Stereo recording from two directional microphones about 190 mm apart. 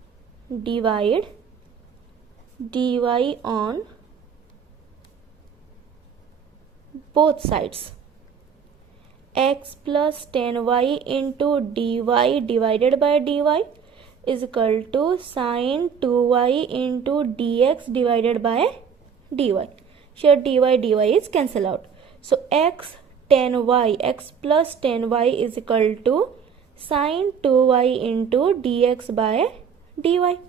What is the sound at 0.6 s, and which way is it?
Speech, 25° right (ahead or behind).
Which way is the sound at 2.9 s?
25° right (ahead or behind).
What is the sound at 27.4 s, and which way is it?
A woman's voice, 25° right (ahead or behind).